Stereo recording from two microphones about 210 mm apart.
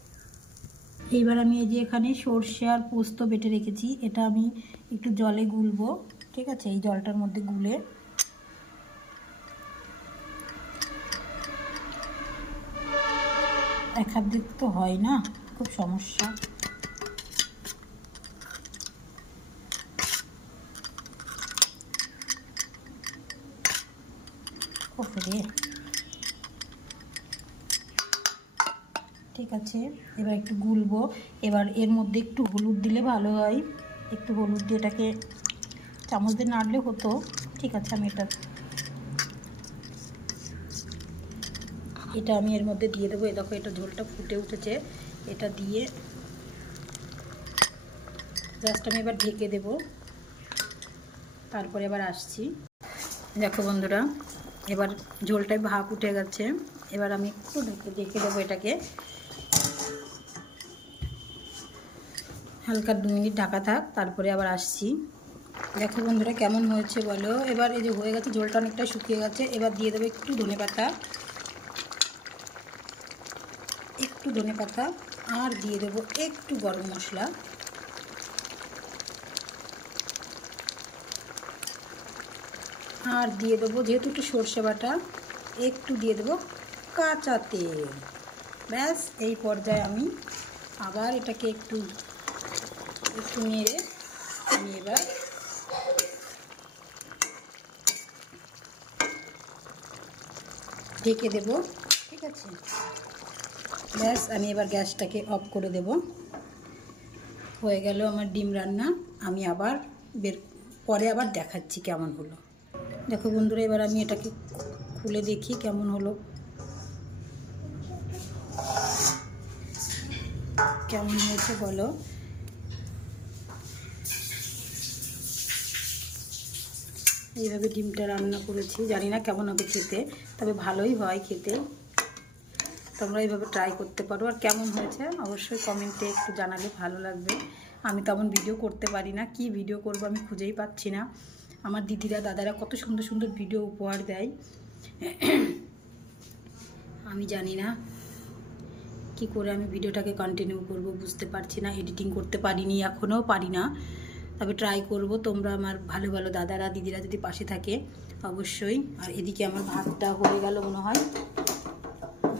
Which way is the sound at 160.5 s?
15° left (ahead or behind).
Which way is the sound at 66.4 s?
Centre (ahead or behind).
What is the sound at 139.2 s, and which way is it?
A woman's voice, centre (ahead or behind).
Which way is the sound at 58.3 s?
5° right (ahead or behind).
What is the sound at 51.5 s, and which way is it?
A woman's voice, centre (ahead or behind).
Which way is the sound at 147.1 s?
5° right (ahead or behind).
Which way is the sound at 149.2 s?
5° right (ahead or behind).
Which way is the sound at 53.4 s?
Centre (ahead or behind).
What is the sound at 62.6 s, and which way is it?
A woman's voice, centre (ahead or behind).